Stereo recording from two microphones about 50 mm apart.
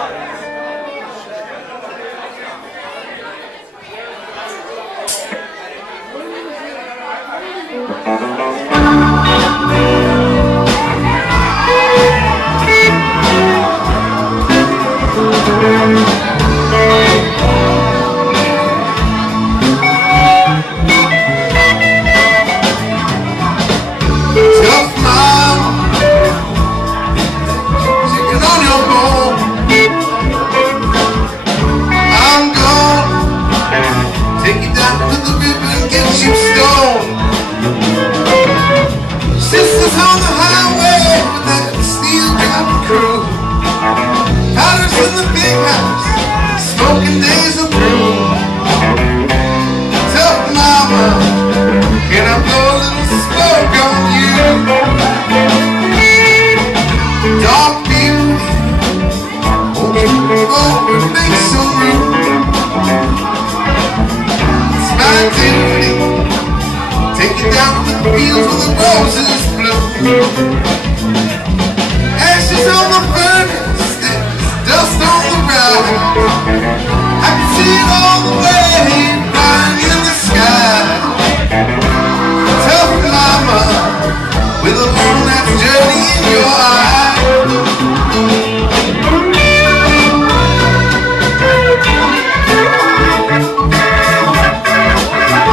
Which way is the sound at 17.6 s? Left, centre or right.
Centre.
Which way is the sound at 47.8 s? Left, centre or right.
Centre.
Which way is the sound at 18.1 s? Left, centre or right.
Centre.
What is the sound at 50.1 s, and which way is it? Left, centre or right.
Music, centre.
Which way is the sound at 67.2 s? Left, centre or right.
Centre.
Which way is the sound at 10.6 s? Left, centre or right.
Centre.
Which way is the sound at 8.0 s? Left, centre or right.
Centre.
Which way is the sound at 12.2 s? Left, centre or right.
Centre.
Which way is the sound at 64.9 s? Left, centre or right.
Centre.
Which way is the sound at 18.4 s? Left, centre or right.
Centre.